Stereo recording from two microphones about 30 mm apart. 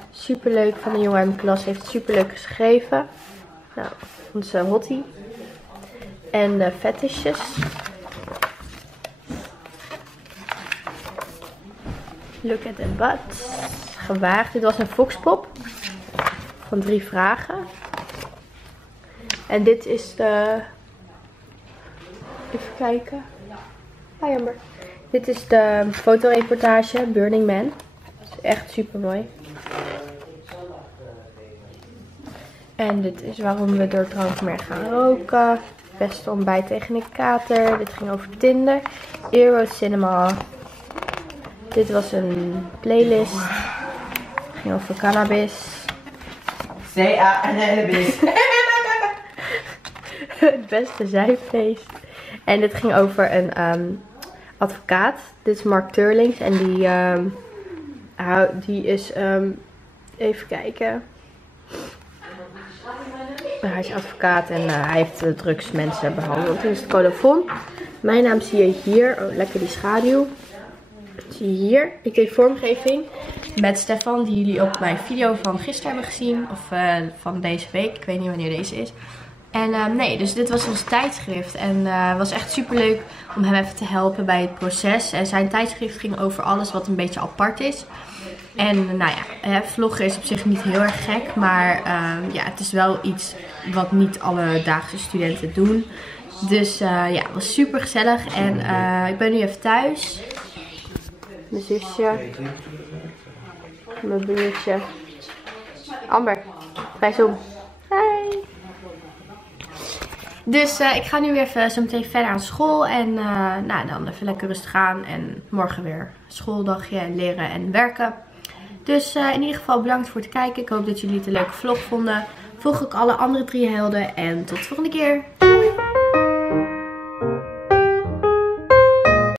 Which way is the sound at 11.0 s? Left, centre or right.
Centre.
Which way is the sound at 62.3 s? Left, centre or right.
Centre.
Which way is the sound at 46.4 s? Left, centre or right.
Centre.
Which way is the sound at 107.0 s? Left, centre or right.
Centre.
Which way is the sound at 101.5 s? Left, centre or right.
Centre.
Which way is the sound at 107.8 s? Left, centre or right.
Centre.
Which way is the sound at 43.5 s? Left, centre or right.
Centre.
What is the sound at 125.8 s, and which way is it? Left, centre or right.
Music, right.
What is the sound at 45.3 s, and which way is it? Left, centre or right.
Speech, centre.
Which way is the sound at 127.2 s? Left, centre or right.
Right.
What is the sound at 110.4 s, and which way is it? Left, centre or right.
A woman's voice, centre.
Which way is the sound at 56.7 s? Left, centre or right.
Right.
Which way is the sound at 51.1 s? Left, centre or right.
Centre.